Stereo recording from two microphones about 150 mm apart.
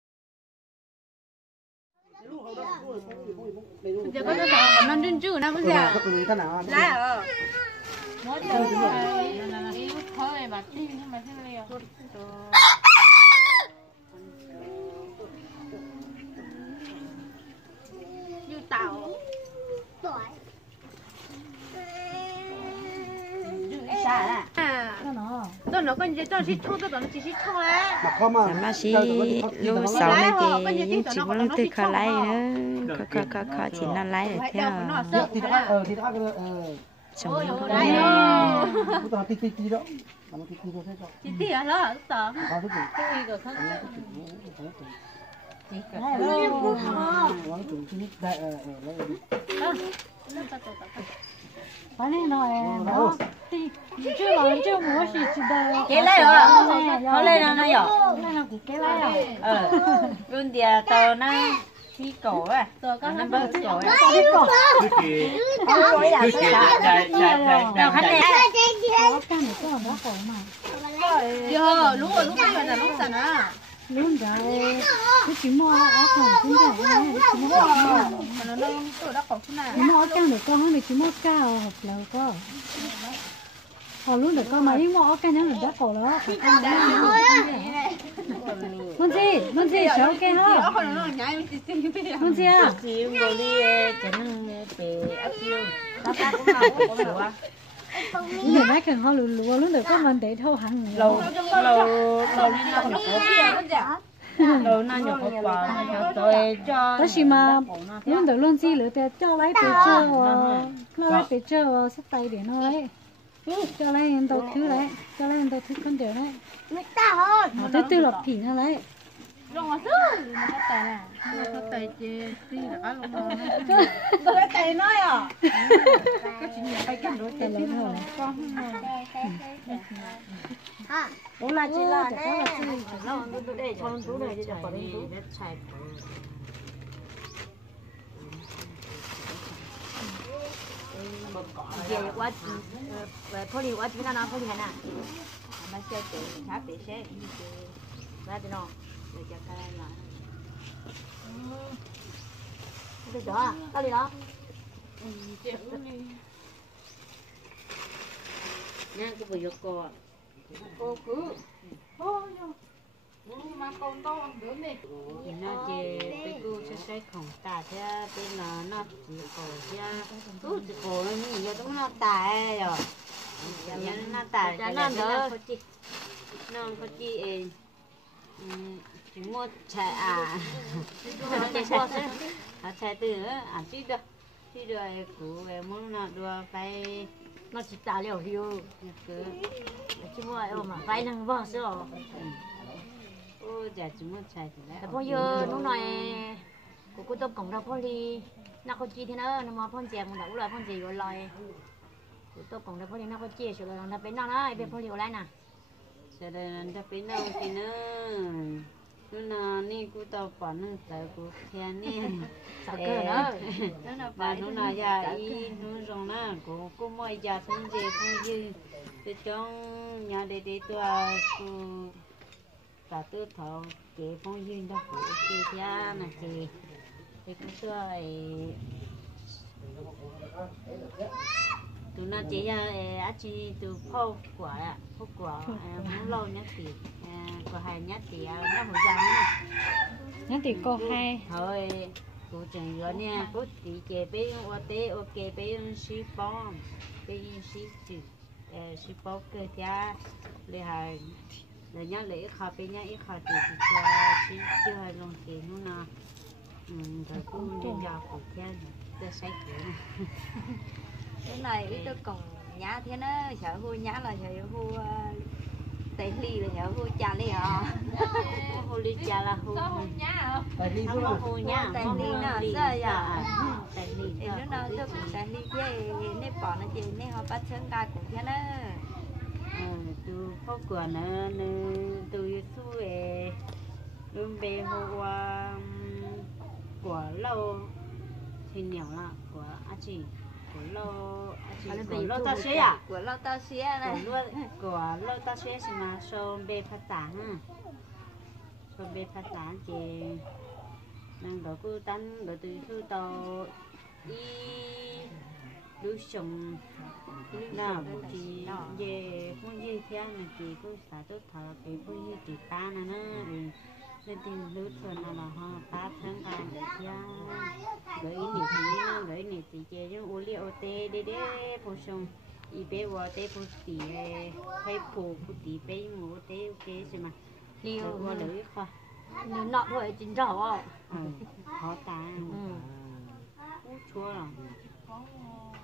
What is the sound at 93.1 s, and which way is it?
A child's voice, 5° left (ahead or behind).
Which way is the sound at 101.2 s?
5° left (ahead or behind).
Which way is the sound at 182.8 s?
15° left (ahead or behind).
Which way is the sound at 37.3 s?
15° right (ahead or behind).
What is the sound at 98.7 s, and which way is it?
Speech, 85° left.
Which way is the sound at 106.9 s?
85° left.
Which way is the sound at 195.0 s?
Centre (ahead or behind).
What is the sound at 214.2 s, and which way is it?
Speech, 20° left (ahead or behind).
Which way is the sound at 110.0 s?
70° left (ahead or behind).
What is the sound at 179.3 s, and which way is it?
Speech, 5° left (ahead or behind).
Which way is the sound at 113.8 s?
75° left (ahead or behind).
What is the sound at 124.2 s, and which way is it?
A woman's voice, 20° right (ahead or behind).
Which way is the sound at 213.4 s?
20° left (ahead or behind).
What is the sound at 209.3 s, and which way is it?
Speech, 20° left (ahead or behind).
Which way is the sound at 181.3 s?
Centre (ahead or behind).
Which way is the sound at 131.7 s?
90° left.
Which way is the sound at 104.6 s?
Centre (ahead or behind).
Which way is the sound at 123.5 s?
75° left (ahead or behind).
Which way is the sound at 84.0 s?
65° left (ahead or behind).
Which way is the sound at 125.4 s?
90° left.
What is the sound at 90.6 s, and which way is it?
A woman's voice, centre (ahead or behind).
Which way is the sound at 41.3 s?
10° right (ahead or behind).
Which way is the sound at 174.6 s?
5° left (ahead or behind).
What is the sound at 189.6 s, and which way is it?
Speech, 65° left (ahead or behind).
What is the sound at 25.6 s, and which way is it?
Speech, 10° right (ahead or behind).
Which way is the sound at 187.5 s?
5° left (ahead or behind).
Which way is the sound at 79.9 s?
65° left (ahead or behind).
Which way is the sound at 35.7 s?
30° right (ahead or behind).